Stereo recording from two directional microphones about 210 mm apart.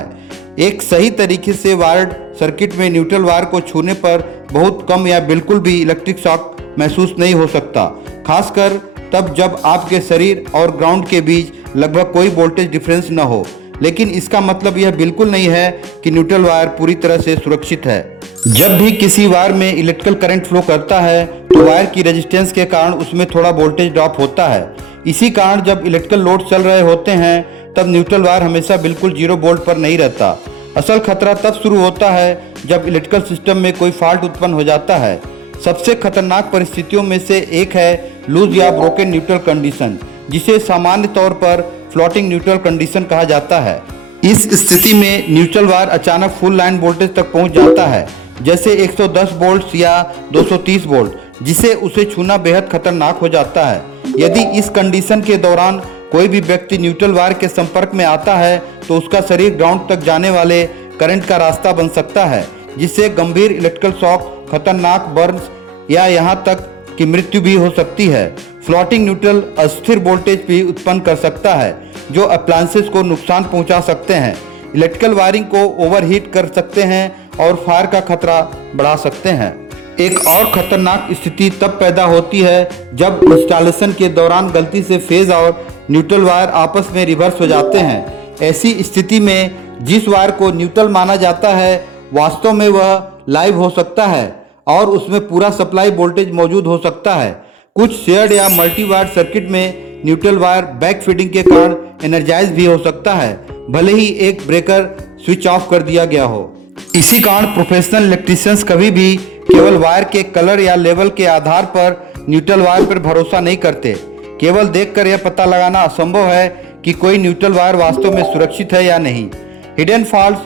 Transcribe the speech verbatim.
एक सही तरीके से वायर्ड सर्किट में न्यूट्रल वायर को छूने पर बहुत कम या बिल्कुल भी इलेक्ट्रिक शॉक महसूस नहीं हो सकता, खासकर तब जब आपके शरीर और ग्राउंड के बीच लगभग कोई वोल्टेज डिफरेंस न हो। लेकिन इसका मतलब यह बिल्कुल नहीं है कि न्यूट्रल वायर पूरी तरह से सुरक्षित है। जब भी किसी वायर में इलेक्ट्रिकल करंट फ्लो करता है तो वायर की रेजिस्टेंस के कारण उसमें थोड़ा वोल्टेज ड्रॉप होता है। इसी कारण जब इलेक्ट्रिकल लोड चल रहे होते हैं तब न्यूट्रल वायर हमेशा बिल्कुल जीरो वोल्ट पर नहीं रहता। असल खतरा तब शुरू होता है जब इलेक्ट्रिकल सिस्टम में कोई फॉल्ट उत्पन्न हो जाता है। सबसे खतरनाक परिस्थितियों में से एक है लूज या ब्रोकन न्यूट्रल कंडीशन, जिसे सामान्य तौर पर फ्लोटिंग न्यूट्रल कंडीशन कहा जाता है। इस स्थिति में न्यूट्रल वायर अचानक फुल लाइन वोल्टेज तक पहुंच जाता है, जैसे एक सौ दस वोल्ट या दो सौ तीस वोल्ट, जिसे उसे छूना बेहद खतरनाक हो जाता है। यदि इस कंडीशन के दौरान कोई भी व्यक्ति न्यूट्रल वायर के संपर्क में आता है तो उसका शरीर ग्राउंड तक जाने वाले करंट का रास्ता बन सकता है, जिससे गंभीर इलेक्ट्रिकल शॉक, खतरनाक बर्न्स या यहां तक कि मृत्यु भी हो सकती है। फ्लोटिंग न्यूट्रल अस्थिर वोल्टेज भी उत्पन्न कर सकता है जो अप्लायंसेस को नुकसान पहुंचा सकते हैं, इलेक्ट्रिकल वायरिंग को ओवरहीट कर सकते हैं और फायर का खतरा बढ़ा सकते हैं। एक और खतरनाक स्थिति तब पैदा होती है जब इंस्टॉलेशन के दौरान गलती से फेज और न्यूट्रल वायर आपस में रिवर्स हो जाते हैं। ऐसी स्थिति में जिस वायर को न्यूट्रल माना जाता है वास्तव में वह लाइव हो सकता है और उसमें पूरा सप्लाई वोल्टेज मौजूद हो सकता है। कुछ शेयर्ड या मल्टी वायर सर्किट में न्यूट्रल वायर बैक फीडिंग के कारण एनर्जाइज भी हो सकता है, भले ही एक ब्रेकर स्विच ऑफ कर दिया गया हो। इसी कारण प्रोफेशनल इलेक्ट्रीशियंस कभी भी केवल वायर के कलर या लेवल के आधार पर न्यूट्रल वायर पर भरोसा नहीं करते। केवल देखकर यह पता लगाना असंभव है कि कोई न्यूट्रल वायर वास्तव में सुरक्षित है या नहीं। Hidden faults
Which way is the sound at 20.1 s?
35° right (ahead or behind).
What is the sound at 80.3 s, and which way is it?
A man's voice, 35° right (ahead or behind).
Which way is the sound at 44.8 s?
35° right (ahead or behind).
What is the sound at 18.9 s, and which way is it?
A man's voice, 35° right (ahead or behind).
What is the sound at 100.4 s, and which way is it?
A man's voice, 30° right (ahead or behind).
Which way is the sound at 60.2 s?
40° right (ahead or behind).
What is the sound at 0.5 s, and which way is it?
A man's voice, 35° right (ahead or behind).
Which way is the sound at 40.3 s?
35° right (ahead or behind).